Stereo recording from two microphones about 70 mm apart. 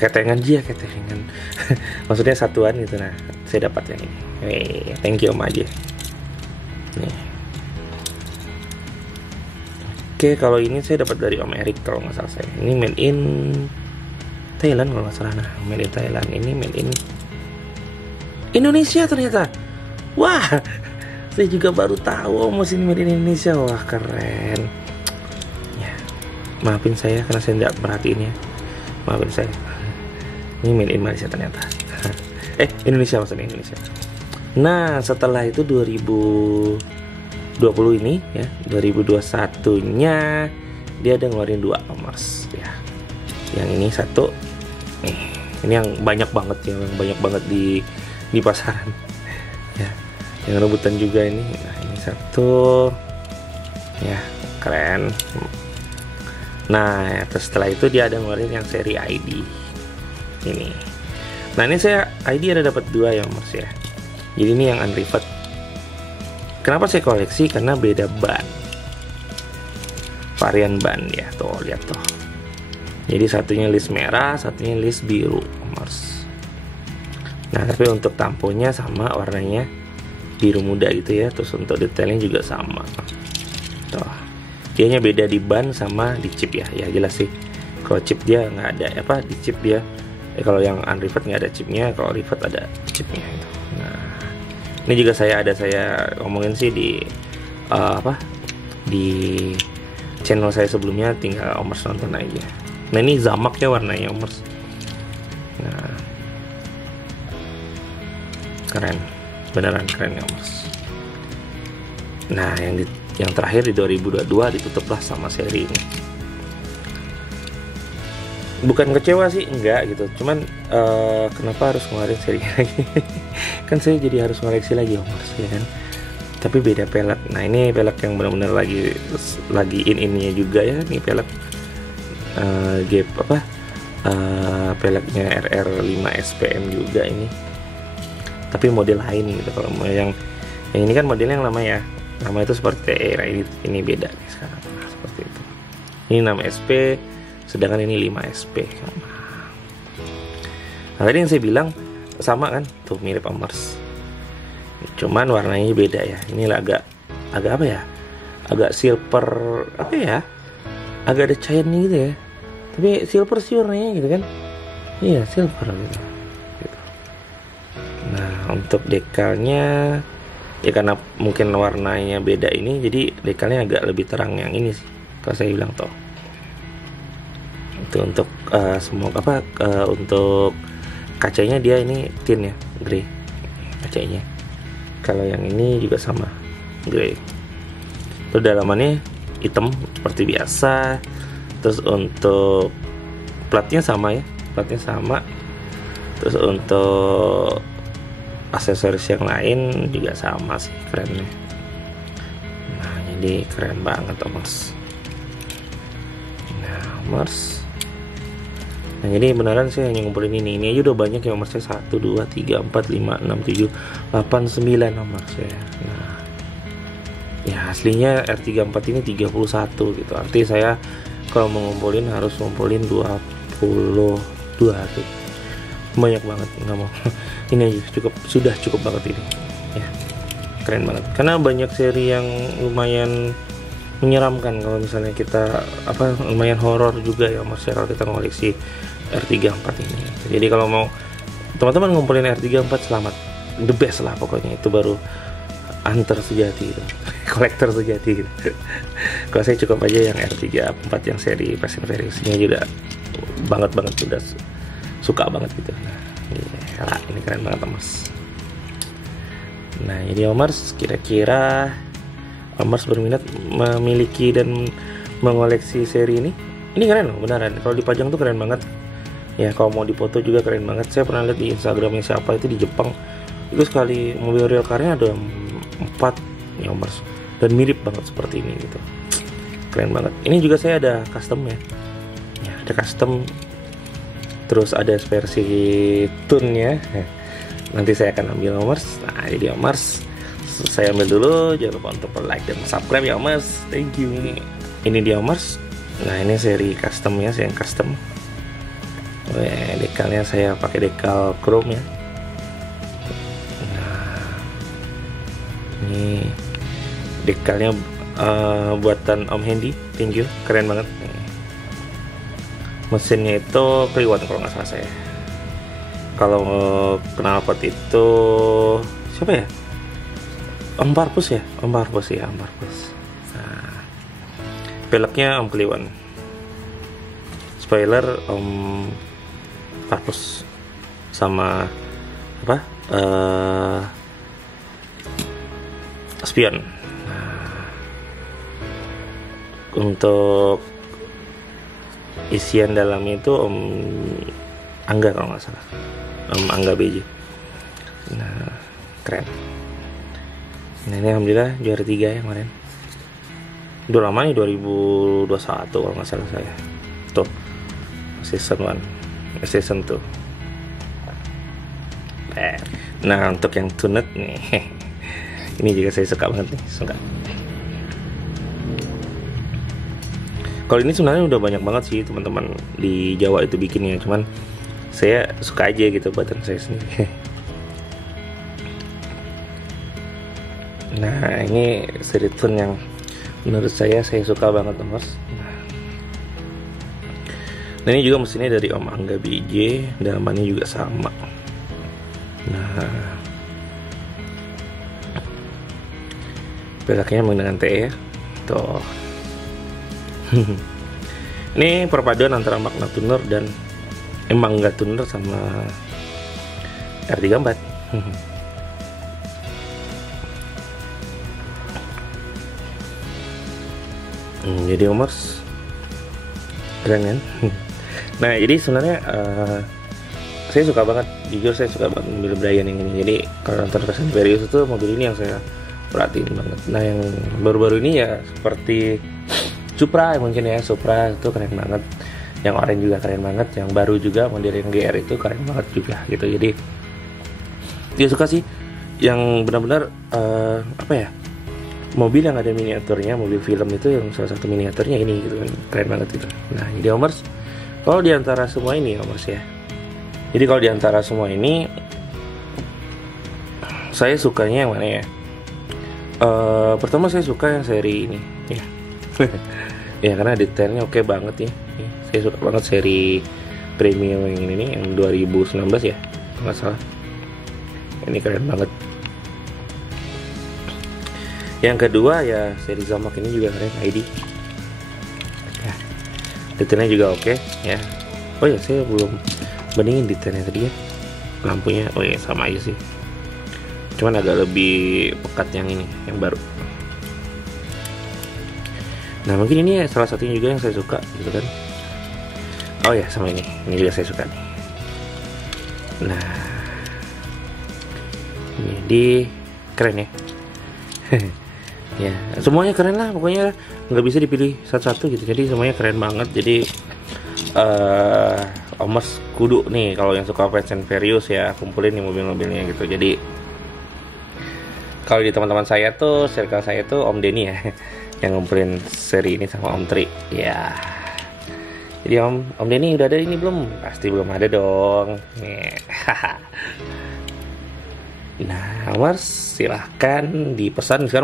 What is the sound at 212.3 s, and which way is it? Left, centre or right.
Speech, centre.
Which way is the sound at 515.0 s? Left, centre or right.
Centre.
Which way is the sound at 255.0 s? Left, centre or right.
Centre.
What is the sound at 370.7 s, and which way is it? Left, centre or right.
Speech, centre.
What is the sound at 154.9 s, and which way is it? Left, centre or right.
Speech, centre.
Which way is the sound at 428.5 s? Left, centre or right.
Centre.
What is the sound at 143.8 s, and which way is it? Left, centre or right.
Speech, centre.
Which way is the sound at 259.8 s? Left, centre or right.
Centre.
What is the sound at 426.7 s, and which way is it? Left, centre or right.
Speech, centre.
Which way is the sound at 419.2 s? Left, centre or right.
Centre.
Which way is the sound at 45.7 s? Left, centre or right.
Centre.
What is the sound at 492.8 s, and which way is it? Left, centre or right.
Speech, centre.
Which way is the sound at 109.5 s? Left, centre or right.
Centre.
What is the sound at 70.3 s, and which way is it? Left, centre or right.
Speech, centre.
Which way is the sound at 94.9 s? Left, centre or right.
Centre.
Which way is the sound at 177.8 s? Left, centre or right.
Centre.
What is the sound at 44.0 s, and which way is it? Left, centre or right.
Speech, centre.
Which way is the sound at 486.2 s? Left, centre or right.
Centre.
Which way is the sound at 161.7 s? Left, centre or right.
Centre.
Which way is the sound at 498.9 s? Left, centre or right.
Centre.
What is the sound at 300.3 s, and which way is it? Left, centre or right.
Speech, centre.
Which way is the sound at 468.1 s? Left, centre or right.
Centre.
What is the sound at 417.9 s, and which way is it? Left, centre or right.
Speech, centre.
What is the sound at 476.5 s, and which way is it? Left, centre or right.
Speech, centre.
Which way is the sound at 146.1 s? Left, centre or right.
Centre.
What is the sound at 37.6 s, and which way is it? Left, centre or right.
Speech, centre.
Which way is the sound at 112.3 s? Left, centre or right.
Centre.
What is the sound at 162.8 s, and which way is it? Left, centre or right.
Speech, centre.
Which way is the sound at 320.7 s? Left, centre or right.
Centre.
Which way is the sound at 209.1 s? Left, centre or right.
Centre.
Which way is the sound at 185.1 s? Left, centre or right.
Centre.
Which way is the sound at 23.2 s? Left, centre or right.
Centre.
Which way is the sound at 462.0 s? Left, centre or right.
Centre.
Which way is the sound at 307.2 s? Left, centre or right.
Centre.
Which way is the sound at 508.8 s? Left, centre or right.
Centre.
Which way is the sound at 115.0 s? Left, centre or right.
Centre.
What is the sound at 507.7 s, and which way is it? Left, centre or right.
Speech, centre.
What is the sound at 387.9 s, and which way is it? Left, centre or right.
Speech, centre.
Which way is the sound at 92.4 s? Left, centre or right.
Centre.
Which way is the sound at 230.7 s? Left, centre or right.
Centre.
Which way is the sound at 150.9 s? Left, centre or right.
Centre.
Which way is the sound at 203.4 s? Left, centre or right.
Centre.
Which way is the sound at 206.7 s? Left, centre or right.
Centre.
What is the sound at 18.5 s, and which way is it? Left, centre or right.
Speech, centre.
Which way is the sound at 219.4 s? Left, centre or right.
Centre.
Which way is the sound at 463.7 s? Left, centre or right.
Centre.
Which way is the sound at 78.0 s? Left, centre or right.
Centre.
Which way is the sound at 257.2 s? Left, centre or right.
Centre.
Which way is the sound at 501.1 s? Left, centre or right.
Centre.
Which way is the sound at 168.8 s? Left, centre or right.
Centre.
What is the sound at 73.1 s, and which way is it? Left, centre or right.
Speech, centre.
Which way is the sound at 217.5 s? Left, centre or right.
Centre.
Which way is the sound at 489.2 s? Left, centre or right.
Centre.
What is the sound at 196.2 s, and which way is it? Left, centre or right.
Speech, centre.